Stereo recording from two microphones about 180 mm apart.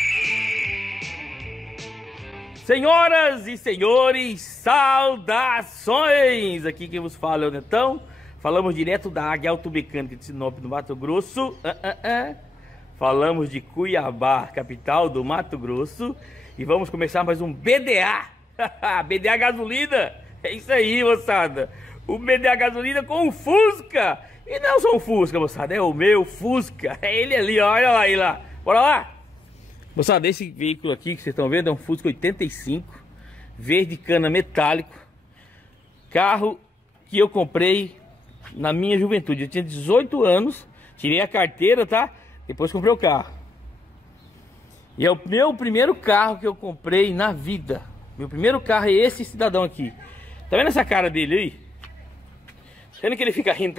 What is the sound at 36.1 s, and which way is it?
A man's voice, 5° left (ahead or behind).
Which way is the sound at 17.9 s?
5° left (ahead or behind).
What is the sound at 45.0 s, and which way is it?
A man's voice, 20° left (ahead or behind).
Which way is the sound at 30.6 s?
30° left (ahead or behind).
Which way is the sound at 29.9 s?
60° left (ahead or behind).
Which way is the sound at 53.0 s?
10° left (ahead or behind).